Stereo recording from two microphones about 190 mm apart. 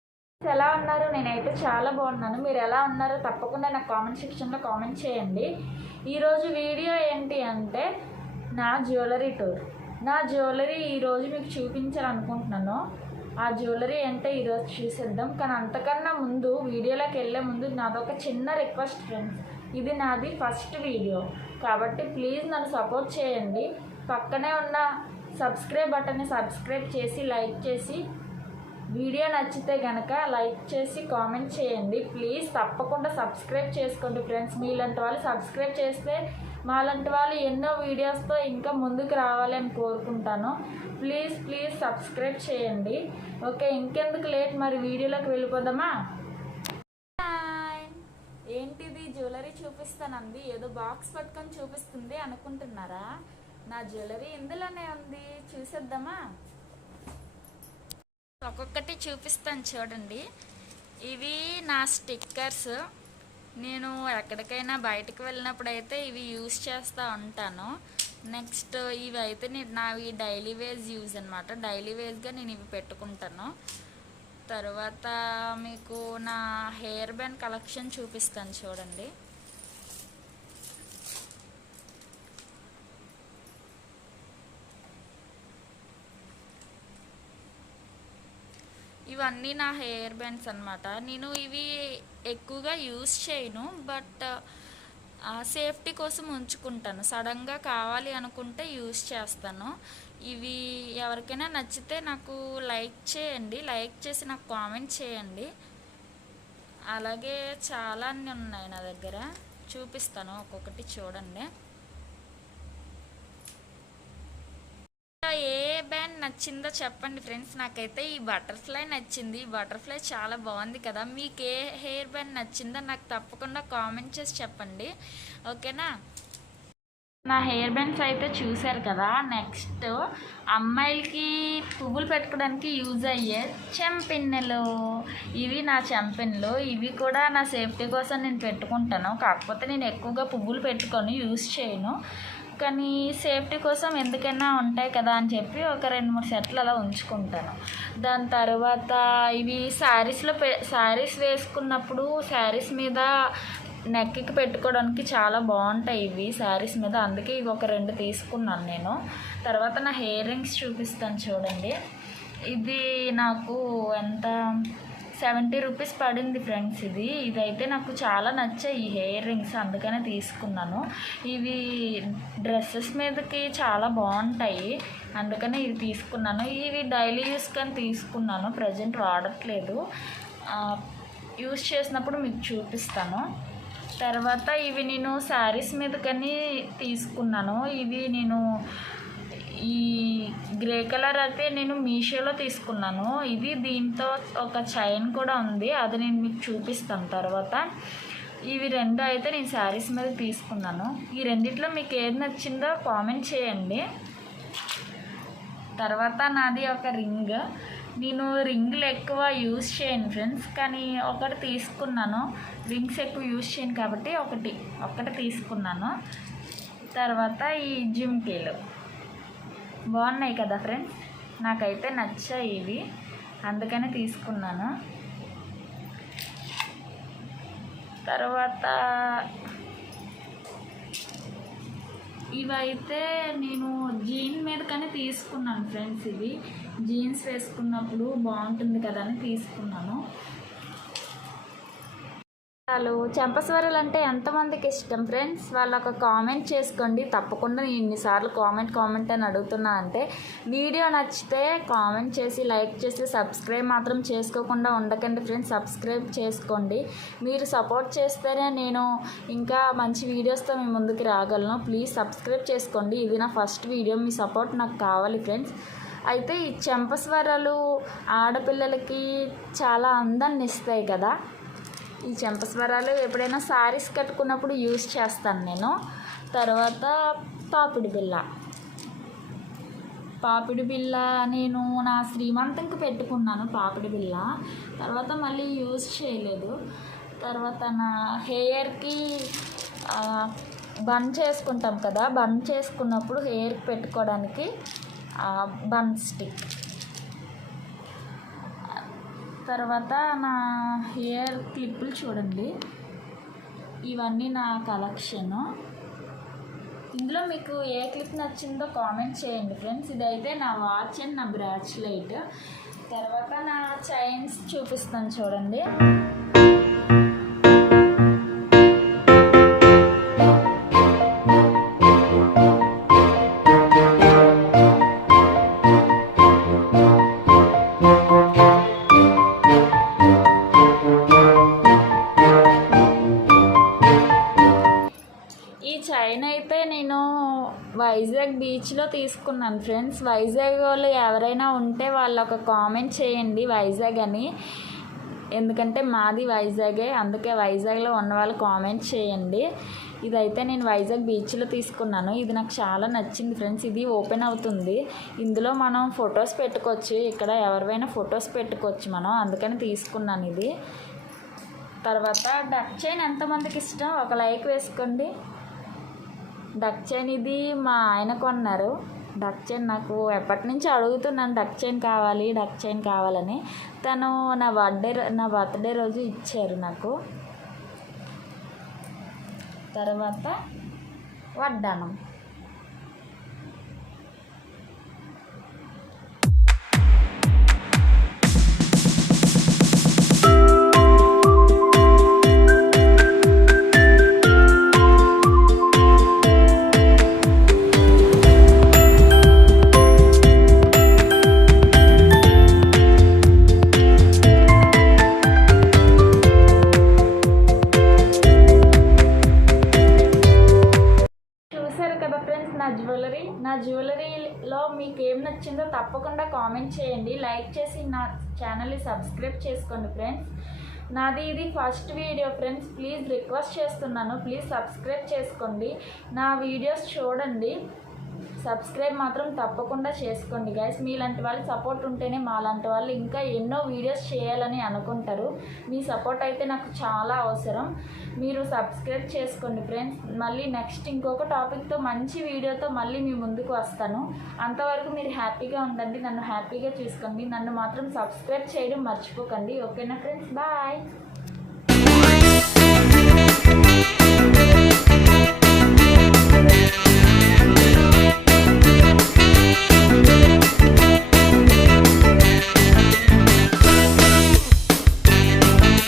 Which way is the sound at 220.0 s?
10° right (ahead or behind).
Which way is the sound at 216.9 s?
Centre (ahead or behind).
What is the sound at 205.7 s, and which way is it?
Speech, centre (ahead or behind).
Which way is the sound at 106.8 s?
5° right (ahead or behind).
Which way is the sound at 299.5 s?
20° left (ahead or behind).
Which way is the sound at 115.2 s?
Centre (ahead or behind).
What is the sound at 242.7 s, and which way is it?
A woman's voice, 20° left (ahead or behind).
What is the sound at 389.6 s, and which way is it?
Music, centre (ahead or behind).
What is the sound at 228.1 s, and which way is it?
Speech, 10° right (ahead or behind).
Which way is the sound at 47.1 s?
Centre (ahead or behind).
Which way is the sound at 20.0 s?
Centre (ahead or behind).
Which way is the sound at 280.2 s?
30° left (ahead or behind).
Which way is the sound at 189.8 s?
Centre (ahead or behind).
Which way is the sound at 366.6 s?
25° left (ahead or behind).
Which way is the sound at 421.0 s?
5° right (ahead or behind).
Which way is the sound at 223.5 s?
10° right (ahead or behind).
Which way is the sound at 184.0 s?
10° left (ahead or behind).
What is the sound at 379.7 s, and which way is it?
A woman's voice, 25° left (ahead or behind).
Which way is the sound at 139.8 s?
Centre (ahead or behind).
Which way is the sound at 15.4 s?
Centre (ahead or behind).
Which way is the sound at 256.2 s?
20° left (ahead or behind).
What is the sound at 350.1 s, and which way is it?
A woman's voice, 30° left (ahead or behind).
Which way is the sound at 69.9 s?
5° left (ahead or behind).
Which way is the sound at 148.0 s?
5° left (ahead or behind).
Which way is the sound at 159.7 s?
5° left (ahead or behind).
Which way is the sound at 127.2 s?
5° left (ahead or behind).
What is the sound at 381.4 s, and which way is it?
A woman's voice, 15° left (ahead or behind).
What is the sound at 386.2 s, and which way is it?
Music, centre (ahead or behind).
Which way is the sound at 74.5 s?
Centre (ahead or behind).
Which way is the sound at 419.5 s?
5° right (ahead or behind).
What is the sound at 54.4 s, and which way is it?
A woman's voice, 5° right (ahead or behind).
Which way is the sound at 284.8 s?
25° left (ahead or behind).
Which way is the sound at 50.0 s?
5° right (ahead or behind).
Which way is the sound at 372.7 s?
30° left (ahead or behind).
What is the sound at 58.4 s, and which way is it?
A woman's voice, 5° left (ahead or behind).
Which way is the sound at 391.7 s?
Centre (ahead or behind).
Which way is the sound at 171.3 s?
Centre (ahead or behind).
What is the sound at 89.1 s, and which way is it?
A woman's voice, centre (ahead or behind).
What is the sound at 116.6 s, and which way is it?
A woman's voice, centre (ahead or behind).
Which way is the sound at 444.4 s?
5° right (ahead or behind).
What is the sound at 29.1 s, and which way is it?
A woman's voice, centre (ahead or behind).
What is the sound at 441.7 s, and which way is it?
A woman's voice, 5° right (ahead or behind).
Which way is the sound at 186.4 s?
Centre (ahead or behind).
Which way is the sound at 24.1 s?
Centre (ahead or behind).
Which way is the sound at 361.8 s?
30° left (ahead or behind).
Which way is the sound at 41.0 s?
Centre (ahead or behind).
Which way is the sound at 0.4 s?
Centre (ahead or behind).